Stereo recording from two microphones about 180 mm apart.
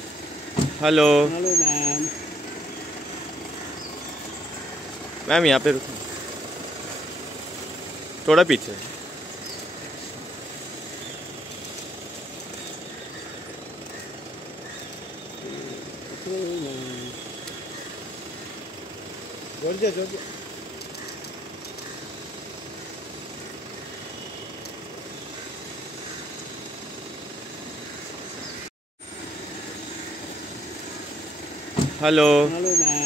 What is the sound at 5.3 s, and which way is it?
Speech, centre (ahead or behind).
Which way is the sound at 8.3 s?
Centre (ahead or behind).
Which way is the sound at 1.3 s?
40° left (ahead or behind).